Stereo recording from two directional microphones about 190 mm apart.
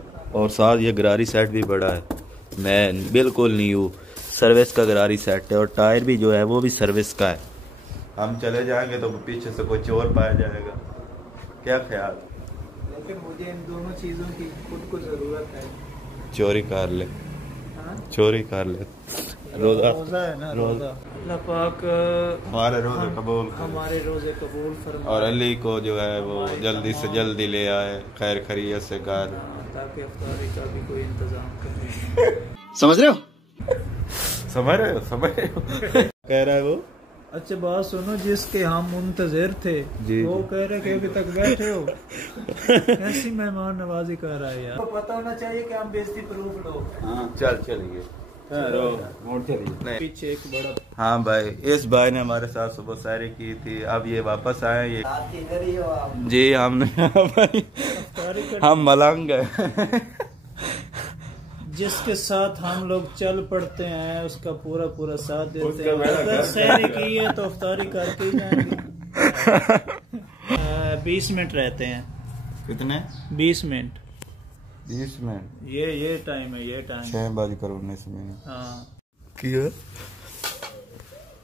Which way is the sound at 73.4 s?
35° right (ahead or behind).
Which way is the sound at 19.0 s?
10° right (ahead or behind).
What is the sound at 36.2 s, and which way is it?
Speech, 40° right (ahead or behind).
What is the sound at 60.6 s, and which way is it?
Gasp, 30° right (ahead or behind).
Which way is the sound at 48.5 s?
25° right (ahead or behind).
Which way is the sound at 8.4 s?
5° right (ahead or behind).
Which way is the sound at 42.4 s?
40° right (ahead or behind).